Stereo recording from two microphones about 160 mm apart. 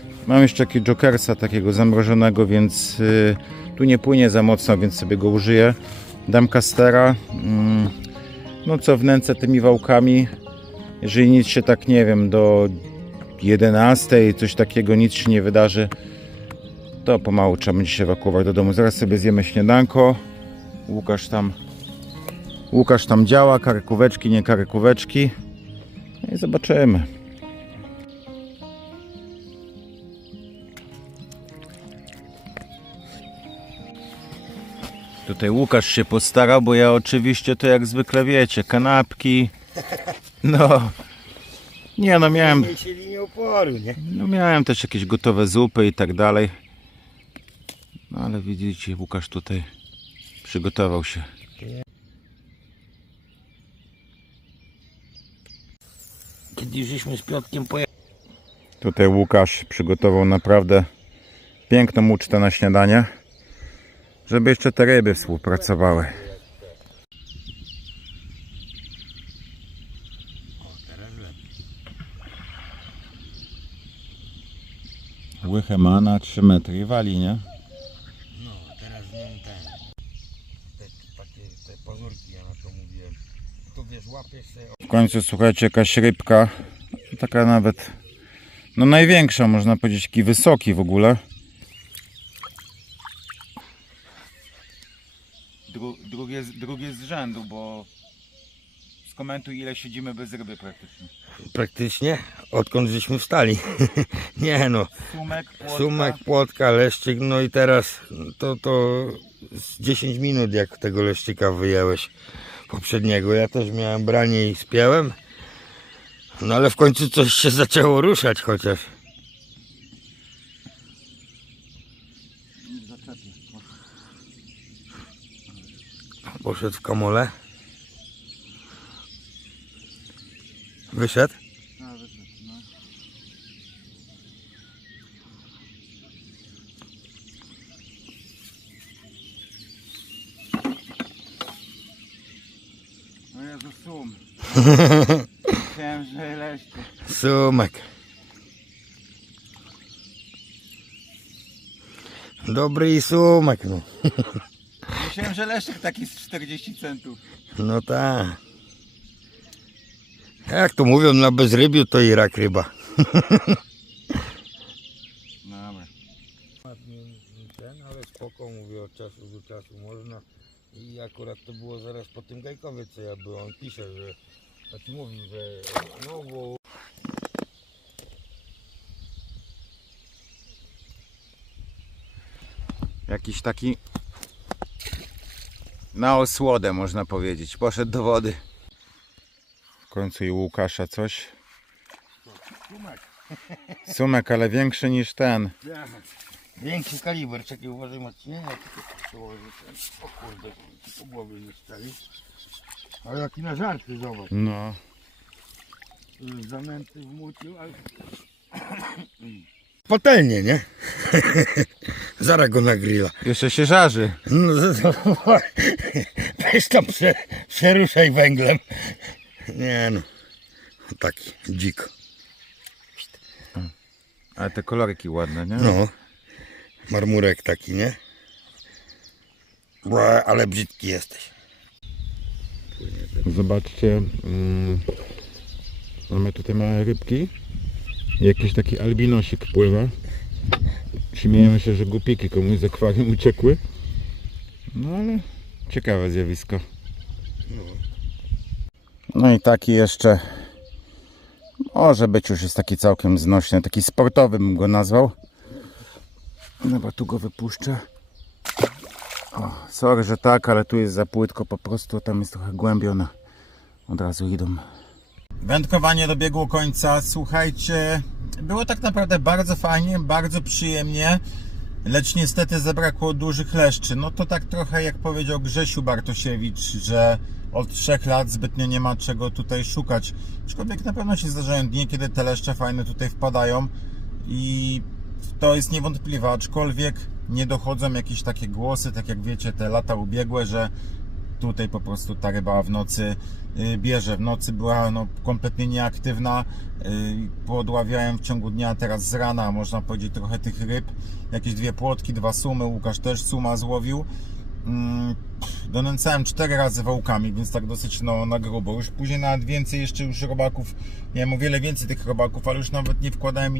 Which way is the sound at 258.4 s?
Centre (ahead or behind).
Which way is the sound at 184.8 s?
70° right (ahead or behind).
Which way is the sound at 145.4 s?
15° right (ahead or behind).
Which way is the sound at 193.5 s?
20° left (ahead or behind).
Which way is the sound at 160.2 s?
10° right (ahead or behind).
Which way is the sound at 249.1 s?
25° left (ahead or behind).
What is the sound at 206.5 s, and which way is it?
Speech, 20° left (ahead or behind).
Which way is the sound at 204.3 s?
5° right (ahead or behind).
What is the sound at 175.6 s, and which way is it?
Speech, 5° left (ahead or behind).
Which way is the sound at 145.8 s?
5° left (ahead or behind).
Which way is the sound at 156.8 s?
Centre (ahead or behind).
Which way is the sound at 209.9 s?
50° right (ahead or behind).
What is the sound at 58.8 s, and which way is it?
Speech, 15° right (ahead or behind).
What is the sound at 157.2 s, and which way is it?
Speech, 10° right (ahead or behind).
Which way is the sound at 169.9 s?
30° left (ahead or behind).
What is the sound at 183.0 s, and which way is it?
Speech, centre (ahead or behind).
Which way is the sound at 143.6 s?
5° left (ahead or behind).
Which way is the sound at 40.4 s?
Centre (ahead or behind).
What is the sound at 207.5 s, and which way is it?
Wild animals, 25° left (ahead or behind).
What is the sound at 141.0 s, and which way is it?
Chicken, 10° left (ahead or behind).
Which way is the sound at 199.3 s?
5° left (ahead or behind).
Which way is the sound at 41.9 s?
Centre (ahead or behind).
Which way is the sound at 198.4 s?
10° right (ahead or behind).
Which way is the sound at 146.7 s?
10° right (ahead or behind).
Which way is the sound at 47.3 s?
50° left (ahead or behind).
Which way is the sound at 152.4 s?
15° right (ahead or behind).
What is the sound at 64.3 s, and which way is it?
Speech, 15° right (ahead or behind).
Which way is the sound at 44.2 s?
5° left (ahead or behind).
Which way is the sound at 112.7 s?
10° right (ahead or behind).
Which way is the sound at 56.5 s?
35° left (ahead or behind).